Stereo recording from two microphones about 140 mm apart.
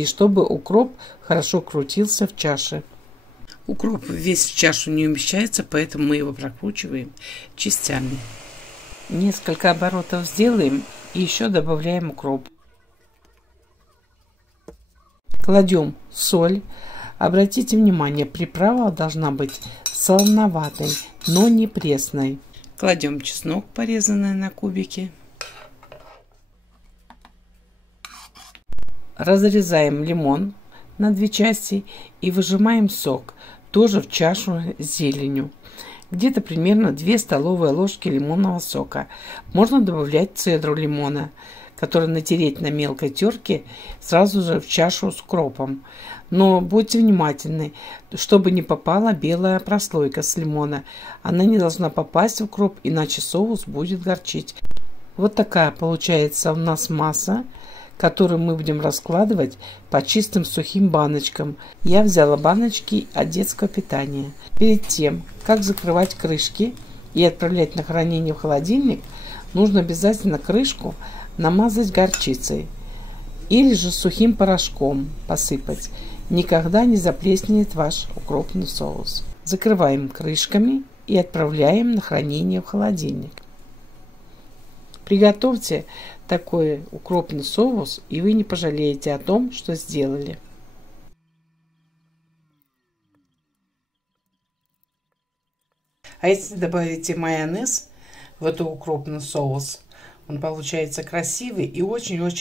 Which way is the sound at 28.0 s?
Centre (ahead or behind).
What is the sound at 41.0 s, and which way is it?
Speech, 20° right (ahead or behind).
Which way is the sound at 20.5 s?
30° right (ahead or behind).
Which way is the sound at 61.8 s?
25° right (ahead or behind).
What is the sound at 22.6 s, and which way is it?
Speech, 10° right (ahead or behind).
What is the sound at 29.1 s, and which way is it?
Speech, 15° right (ahead or behind).